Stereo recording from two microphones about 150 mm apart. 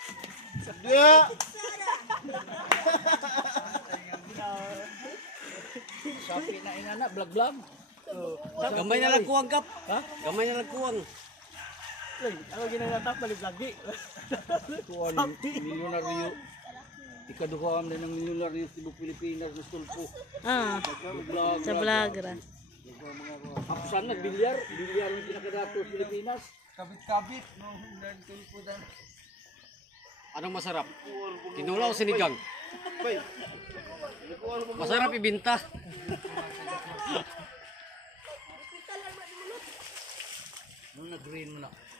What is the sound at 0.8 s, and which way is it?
Speech, 60° left (ahead or behind).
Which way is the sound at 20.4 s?
10° left (ahead or behind).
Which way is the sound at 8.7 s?
85° right.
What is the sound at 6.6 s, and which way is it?
Speech, 50° left (ahead or behind).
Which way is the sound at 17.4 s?
50° left (ahead or behind).